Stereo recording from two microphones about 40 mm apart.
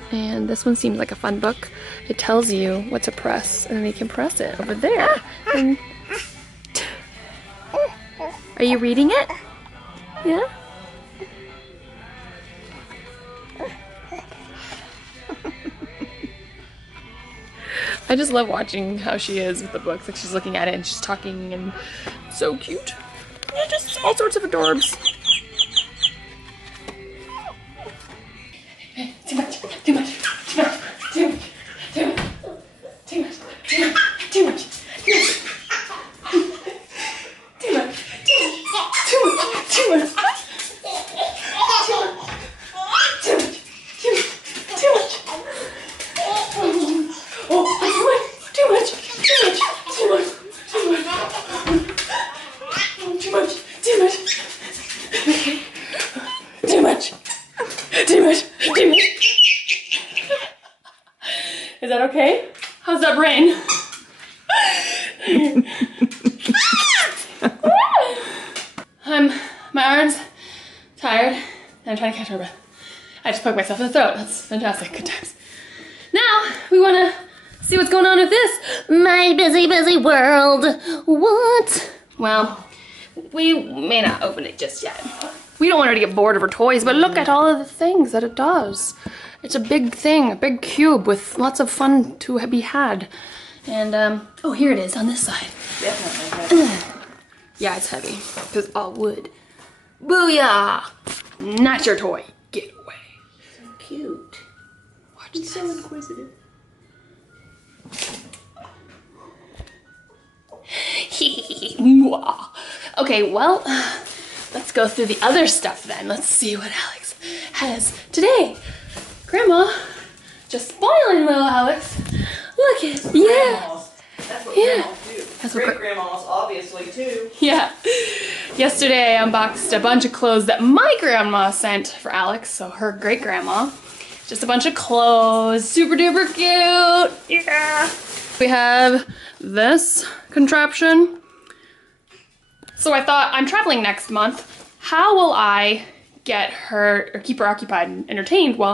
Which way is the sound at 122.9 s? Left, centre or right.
Centre.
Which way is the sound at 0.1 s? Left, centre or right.
Right.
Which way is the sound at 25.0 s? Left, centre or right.
Centre.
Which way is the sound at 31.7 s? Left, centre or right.
Centre.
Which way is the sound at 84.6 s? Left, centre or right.
Centre.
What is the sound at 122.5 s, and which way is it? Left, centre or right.
Chuckle, centre.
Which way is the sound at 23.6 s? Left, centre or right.
Centre.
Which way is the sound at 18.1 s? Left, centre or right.
Centre.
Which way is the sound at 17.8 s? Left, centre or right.
Right.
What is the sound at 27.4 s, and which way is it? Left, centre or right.
Music, centre.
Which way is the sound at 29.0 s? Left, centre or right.
Centre.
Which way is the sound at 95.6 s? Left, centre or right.
Left.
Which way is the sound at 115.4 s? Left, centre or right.
Centre.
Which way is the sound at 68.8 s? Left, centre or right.
Centre.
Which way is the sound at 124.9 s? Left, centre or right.
Centre.